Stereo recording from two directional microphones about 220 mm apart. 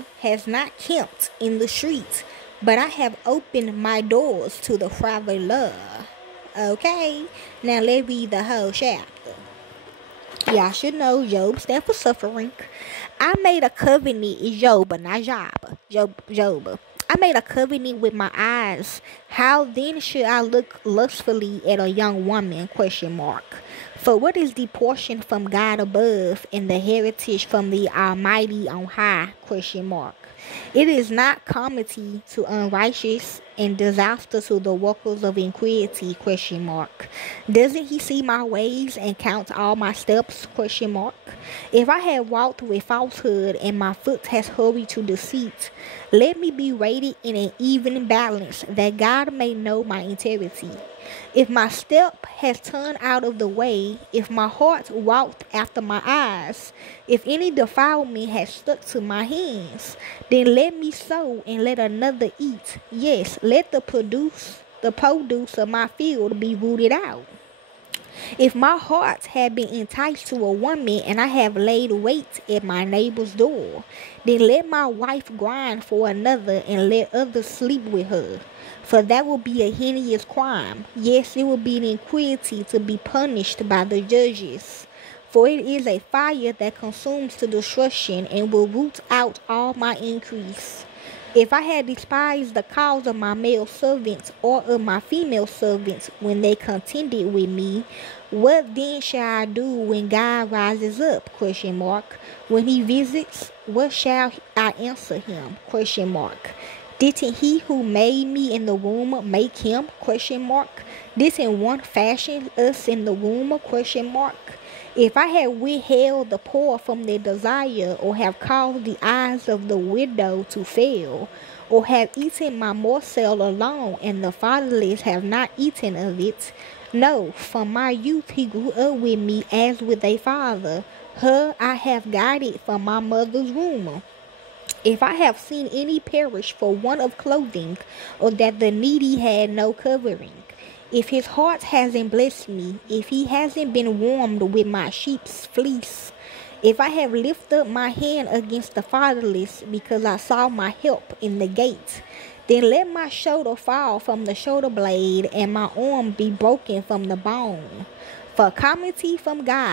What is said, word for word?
has not camped in the streets, but I have opened my doors to the traveler. Okay, now let's read the whole chapter. Y'all should know Job stands for suffering. I made a covenant is Job, not Job. Job, Job. I made a covenant with my eyes. How then should I look lustfully at a young woman? Question mark. For what is the portion from God above and the heritage from the Almighty on high? Question mark. It is not calamity to unrighteous and disaster to the workers of iniquity? Question mark. Doesn't he see my ways and count all my steps? Question mark. If I have walked with falsehood and my foot has hurried to deceit, let me be rated in an even balance, that God may know my integrity. If my step has turned out of the way, if my heart walked after my eyes, if any defilement has stuck to my hands, then let me sow and let another eat. Yes, let the produce, the produce of my field be rooted out. If my heart had been enticed to a woman and I have laid wait at my neighbor's door, then let my wife grind for another and let others sleep with her. For that will be a heinous crime. Yes, it will be an iniquity to be punished by the judges. For it is a fire that consumes to destruction and will root out all my increase. If I had despised the cause of my male servants or of my female servants when they contended with me, what then shall I do when God rises up? Question mark. When he visits, what shall I answer him? Question mark. Didn't he who made me in the womb make him? Question mark. Didn't one fashion us in the womb? Question mark. If I have withheld the poor from their desire, or have caused the eyes of the widow to fail, or have eaten my morsel alone, and the fatherless have not eaten of it, no, from my youth he grew up with me as with a father. Her I have guided from my mother's womb. If I have seen any perish for want of clothing, or that the needy had no covering, if his heart hasn't blessed me, if he hasn't been warmed with my sheep's fleece, if I have lifted up my hand against the fatherless because I saw my help in the gate, then let my shoulder fall from the shoulder blade and my arm be broken from the bone. For calamity from God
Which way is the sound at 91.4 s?
45° right (ahead or behind).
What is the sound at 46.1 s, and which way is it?
A woman's voice, 50° right (ahead or behind).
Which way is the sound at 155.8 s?
30° right (ahead or behind).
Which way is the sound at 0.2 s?
50° right (ahead or behind).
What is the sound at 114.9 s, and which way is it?
Speech, 45° right (ahead or behind).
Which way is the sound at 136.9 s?
40° right (ahead or behind).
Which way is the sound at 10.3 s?
45° right (ahead or behind).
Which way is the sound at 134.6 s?
40° right (ahead or behind).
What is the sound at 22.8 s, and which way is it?
Speech, 50° right (ahead or behind).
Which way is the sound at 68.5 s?
40° right (ahead or behind).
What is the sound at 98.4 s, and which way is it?
A woman's voice, 45° right (ahead or behind).